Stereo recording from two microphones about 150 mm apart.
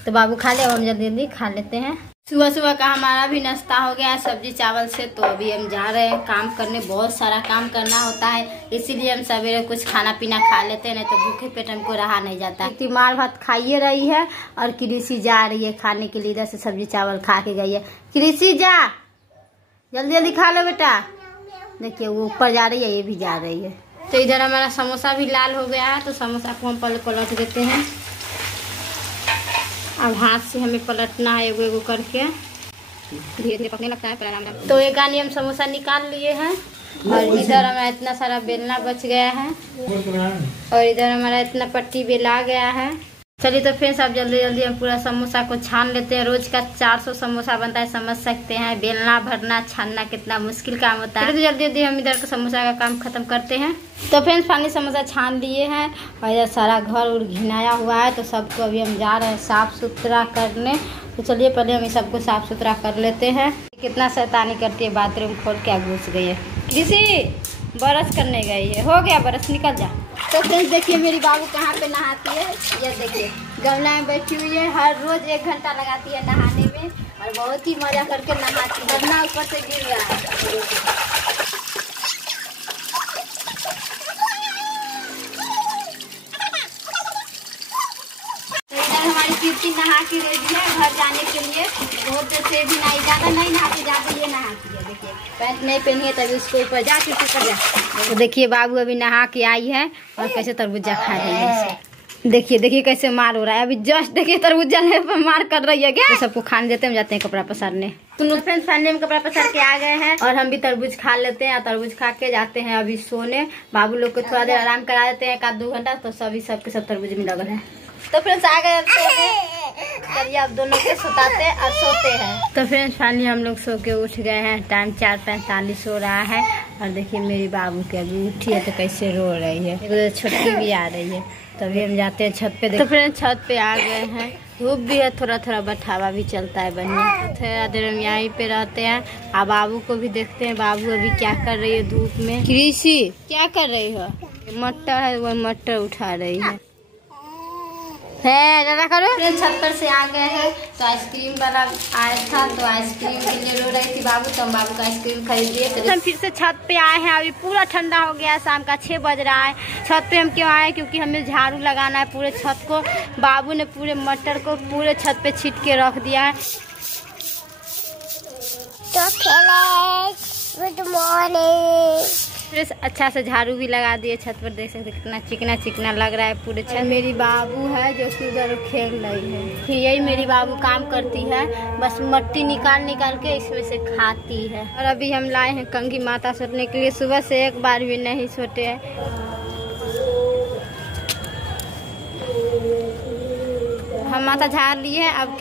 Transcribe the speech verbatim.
तो बाबू खा ले, हम जल्दी जल्दी खा लेते हैं। सुबह सुबह का हमारा भी नाश्ता हो गया सब्जी चावल से। तो अभी हम जा रहे हैं काम करने, बहुत सारा काम करना होता है, इसीलिए हम सवेरे कुछ खाना पीना खा लेते हैं, नहीं तो भूखे पेट हमको रहा नहीं जाता। इतनी मार भात खाइए रही है और कृषि जा रही है खाने के लिए, इधर से सब्जी चावल खा के गई है। कृषि जा, जल्दी जल्दी खा लो बेटा। देखिए वो ऊपर जा रही है, ये भी जा रही है। तो इधर हमारा समोसा भी लाल हो गया है, तो समोसा को हम पहले पलट देते हैं। अब हाथ से हमें पलटना है एगो एगो करके, धीरे धीरे पकने लगता है पर आराम आराम। तो एक आनी हम समोसा निकाल लिए हैं और इधर हमारा इतना सारा बेलना बच गया है और इधर हमारा इतना पट्टी बेला गया है। चलिए तो फिर सब जल्दी जल्दी हम पूरा समोसा को छान लेते हैं। रोज का चार सौ समोसा बनता है, समझ सकते हैं बेलना भरना छानना कितना मुश्किल काम होता है। तो जल्दी जल्दी हम इधर का समोसा का काम खत्म करते हैं। तो फ्रेंड्स फाइनली समोसा छान लिए हैं और इधर सारा घर उर घिनाया हुआ है, तो सबको अभी हम जा रहे हैं साफ सुथरा करने। तो चलिए पहले हम सबको साफ सुथरा कर लेते हैं। कितना शैतानी करती है, बाथरूम खोल के घुस गई है। किसी बरस करने गई है, हो गया बरस, निकल जा। तो फ्रेंड्स देखिए मेरी बाबू कहाँ पे नहाती है, ये देखिए गमला में बैठी हुई है। हर रोज एक घंटा लगाती है नहाने में और बहुत ही मजा करके नहाती है। गमला ऊपर से गिर रहा है। हमारी कीर्ति नहा के रेडी है घर जाने के लिए। बहुत देर से भी नहीं, ज़्यादा नहीं नहाती, जाते ये नहाती है। देखिए पैंट नहीं पहनी है तभी उसको ऊपर जा के ऊपर जा। तो देखिए बाबू अभी नहा के आई है और कैसे तरबूजा खा रही है। देखिए देखिए कैसे मार हो रहा है। अभी जस्ट देखिए तरबूजा पर मार कर रही है क्या। तो सबको खाने देते हैं, जाते हैं कपड़ा पसारने। तो फ्रेंड्स फाइनली में कपड़ा पसार के आ गए हैं और हम भी तरबूज खा लेते हैं। तरबूज खा के जाते हैं अभी सोने। बाबू लोग को थोड़ा देर आराम करा देते हैं, एक आध दो घंटा। तो सभी सबके सब तरबूज में लगल है। तो फ्रेंड्स आ गए चलिए अब दोनों के सुताते और सोते हैं। तो फ्रेंड्स फाइनली हम लोग सो के उठ गए हैं। टाइम चार पैंतालीस हो रहा है और देखिए मेरी बाबू के अभी उठी है तो कैसे रो रही है। एक छोटी भी आ रही है। तो अभी हम जाते हैं छत पे। तो फ्रेंड्स छत पे आ गए हैं, धूप भी है, थोड़ा थोड़ा बठावा भी चलता है बढ़िया। थोड़ा देर हम यहीं पे रहते हैं। अब बाबू को भी देखते हैं, बाबू अभी क्या कर रही है धूप में। कृषि क्या कर रही है, मटर है वो मटर उठा रही है। है दादा करो। छत पर से आ गए हैं तो आइसक्रीम वाला आया था, तो आइसक्रीम के लिए रो रही थी बाबू, तो हम बाबू का आइसक्रीम खरीद लिए। तो हम फिर से छत पे आए हैं। अभी पूरा ठंडा हो गया है, शाम का छह बज रहा है। छत पे हम क्यों आए, क्योंकि हमें झाड़ू लगाना है पूरे छत को। बाबू ने पूरे मटर को पूरे छत पे छीट के रख दिया है। Good morning. अच्छा से झाड़ू भी लगा दिए छत पर, देख सकते कितना चिकना चिकना लग रहा है पूरे छत। मेरी बाबू है जो कि उधर खेल रही है। फिर यही मेरी बाबू काम करती है, बस मट्टी निकाल निकाल के इसमें से खाती है। और अभी हम लाए हैं कंघी माता सोने के लिए। सुबह से एक बार भी नहीं सोते हैं। हम माथा झाड़ लिए अब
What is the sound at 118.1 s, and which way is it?
A woman's voice, 5° left (ahead or behind).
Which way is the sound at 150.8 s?
25° left (ahead or behind).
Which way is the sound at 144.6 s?
15° left (ahead or behind).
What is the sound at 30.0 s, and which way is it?
Speech, 40° left (ahead or behind).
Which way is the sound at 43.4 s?
10° left (ahead or behind).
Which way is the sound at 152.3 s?
25° left (ahead or behind).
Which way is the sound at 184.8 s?
5° left (ahead or behind).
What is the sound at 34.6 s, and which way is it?
A woman's voice, 5° right (ahead or behind).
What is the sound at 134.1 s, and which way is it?
A woman's voice, 5° left (ahead or behind).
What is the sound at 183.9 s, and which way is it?
A woman's voice, 15° right (ahead or behind).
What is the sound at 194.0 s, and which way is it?
A woman's voice, 15° left (ahead or behind).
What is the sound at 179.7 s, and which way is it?
A woman's voice, 10° right (ahead or behind).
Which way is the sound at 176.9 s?
15° right (ahead or behind).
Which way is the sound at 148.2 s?
25° left (ahead or behind).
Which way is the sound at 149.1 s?
15° left (ahead or behind).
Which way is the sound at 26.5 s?
45° left (ahead or behind).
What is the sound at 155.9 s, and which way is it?
A woman's voice, 10° left (ahead or behind).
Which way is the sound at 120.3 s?
5° left (ahead or behind).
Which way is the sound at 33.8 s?
60° left (ahead or behind).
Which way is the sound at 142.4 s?
65° left (ahead or behind).